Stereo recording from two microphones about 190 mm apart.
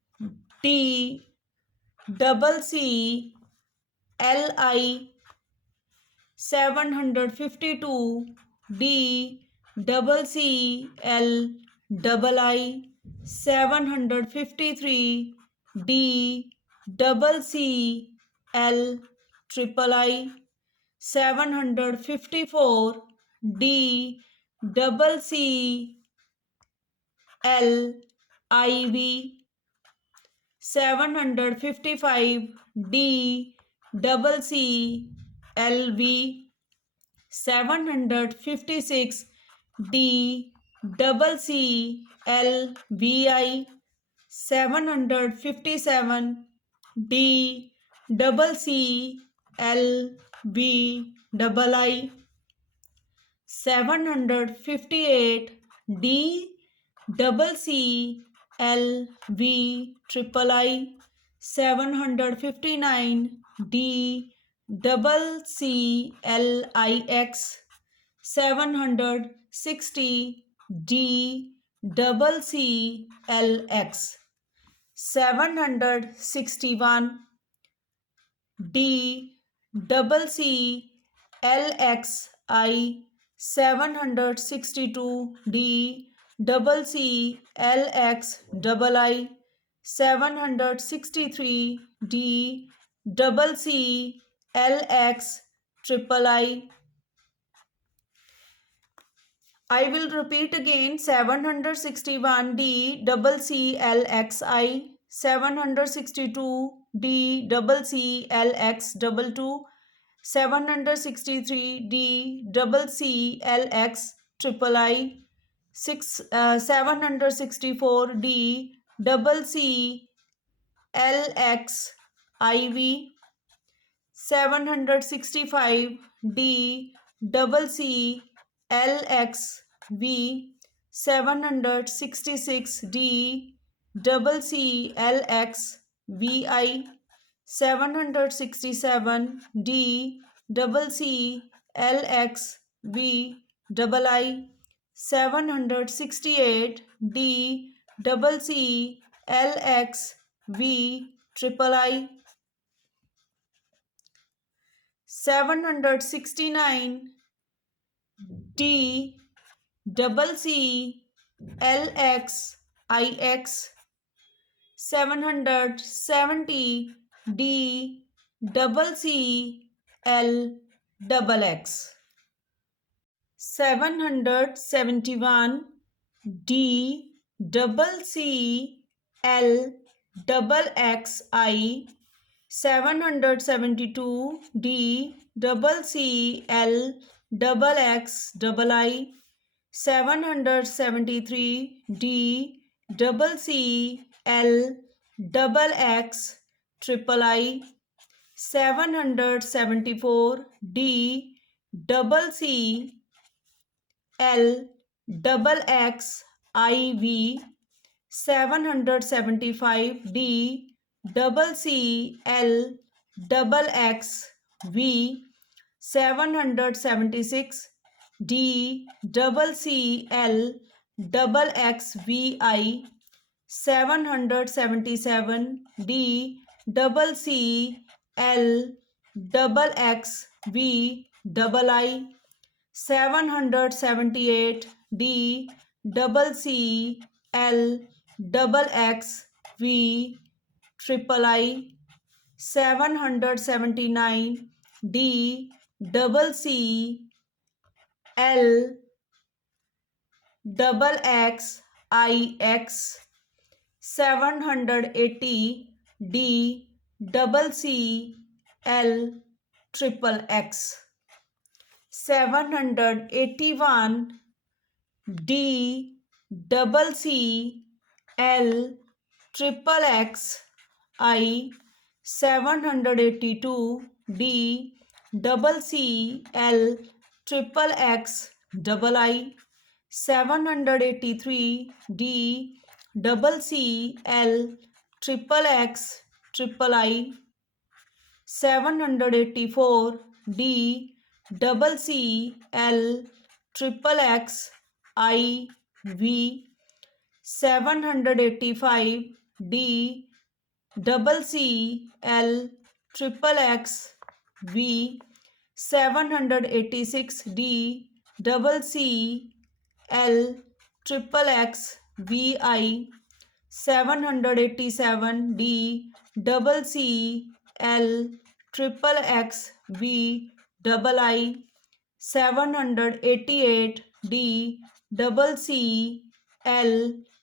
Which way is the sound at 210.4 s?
20° left (ahead or behind).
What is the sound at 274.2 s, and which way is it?
A woman's voice, 20° left (ahead or behind).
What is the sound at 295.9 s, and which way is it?
Speech, 25° left (ahead or behind).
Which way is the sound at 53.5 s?
25° left (ahead or behind).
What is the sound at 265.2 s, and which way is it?
A woman's voice, 25° left (ahead or behind).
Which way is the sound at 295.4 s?
Centre (ahead or behind).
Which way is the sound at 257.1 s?
20° left (ahead or behind).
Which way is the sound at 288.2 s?
20° left (ahead or behind).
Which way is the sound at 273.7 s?
10° left (ahead or behind).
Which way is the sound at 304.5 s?
20° left (ahead or behind).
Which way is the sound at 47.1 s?
25° left (ahead or behind).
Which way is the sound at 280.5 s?
20° left (ahead or behind).